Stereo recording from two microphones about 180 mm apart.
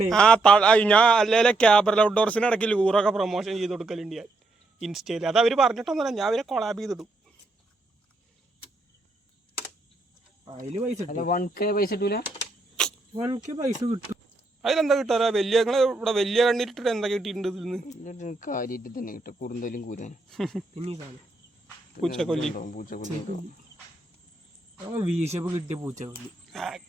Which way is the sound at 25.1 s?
35° right (ahead or behind).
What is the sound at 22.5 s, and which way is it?
Speech, 50° left (ahead or behind).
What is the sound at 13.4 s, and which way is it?
Speech, 40° right (ahead or behind).